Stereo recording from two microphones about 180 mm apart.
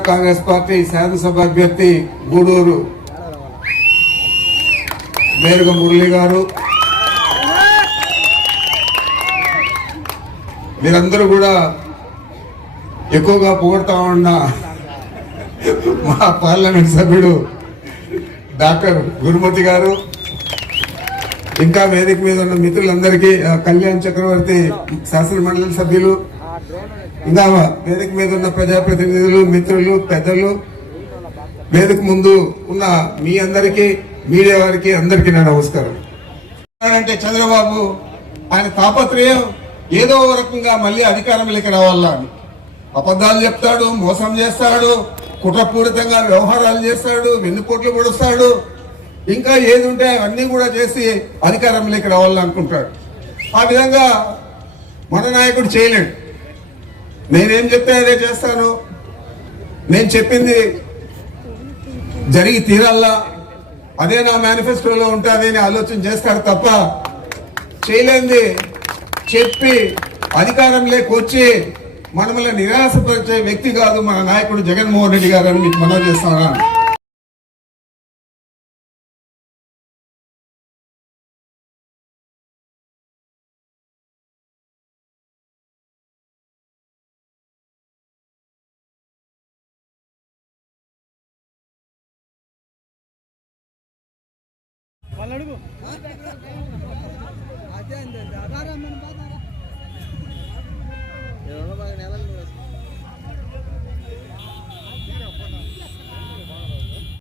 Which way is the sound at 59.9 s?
45° left (ahead or behind).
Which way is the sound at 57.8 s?
50° left (ahead or behind).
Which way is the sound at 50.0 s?
45° left (ahead or behind).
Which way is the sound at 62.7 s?
50° left (ahead or behind).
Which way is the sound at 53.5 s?
50° left (ahead or behind).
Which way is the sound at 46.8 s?
50° left (ahead or behind).